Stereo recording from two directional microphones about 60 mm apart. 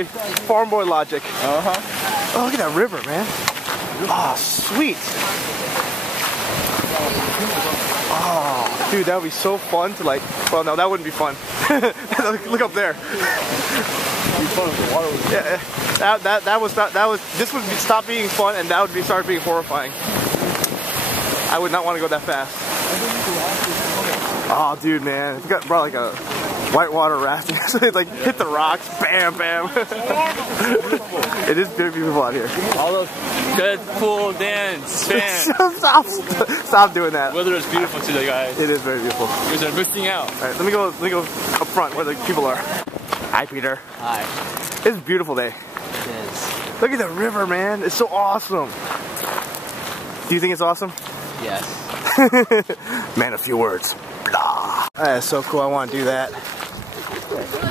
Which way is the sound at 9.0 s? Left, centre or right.
Centre.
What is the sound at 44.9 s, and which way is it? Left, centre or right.
Speech, left.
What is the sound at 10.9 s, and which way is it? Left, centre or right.
Speech, centre.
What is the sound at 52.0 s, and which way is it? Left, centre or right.
Speech, left.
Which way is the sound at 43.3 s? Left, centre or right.
Left.